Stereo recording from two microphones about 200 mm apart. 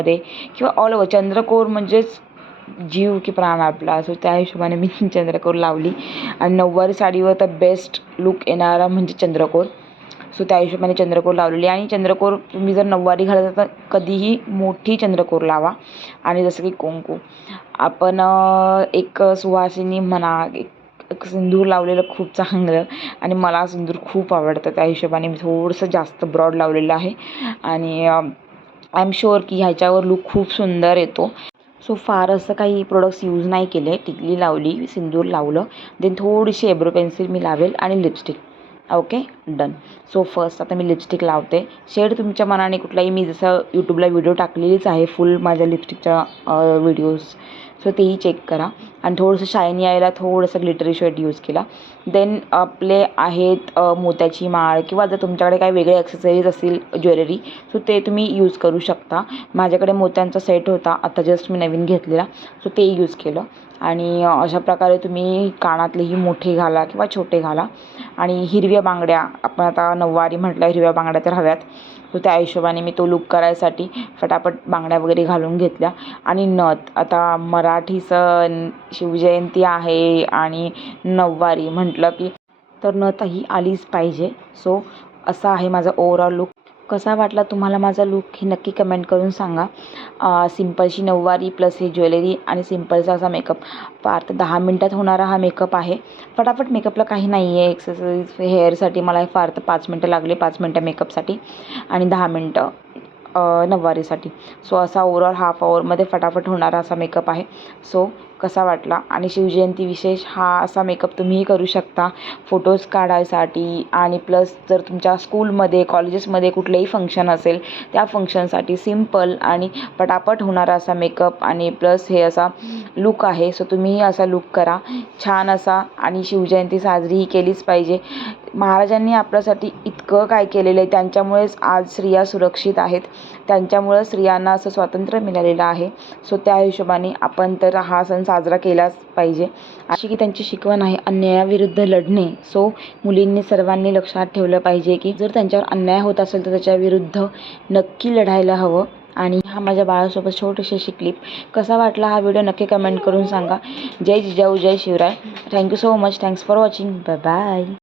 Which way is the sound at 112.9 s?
5° left (ahead or behind).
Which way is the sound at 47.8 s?
Centre (ahead or behind).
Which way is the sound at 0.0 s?
5° left (ahead or behind).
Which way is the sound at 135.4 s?
Centre (ahead or behind).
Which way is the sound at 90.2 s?
Centre (ahead or behind).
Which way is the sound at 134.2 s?
5° left (ahead or behind).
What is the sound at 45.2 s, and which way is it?
Speech, 10° right (ahead or behind).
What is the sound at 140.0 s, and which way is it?
A woman's voice, 5° right (ahead or behind).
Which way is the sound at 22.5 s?
Centre (ahead or behind).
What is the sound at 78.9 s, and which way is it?
A woman's voice, centre (ahead or behind).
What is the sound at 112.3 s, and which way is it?
Speech, 10° left (ahead or behind).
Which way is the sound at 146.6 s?
Centre (ahead or behind).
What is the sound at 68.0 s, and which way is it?
A woman's voice, 5° left (ahead or behind).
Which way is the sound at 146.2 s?
25° left (ahead or behind).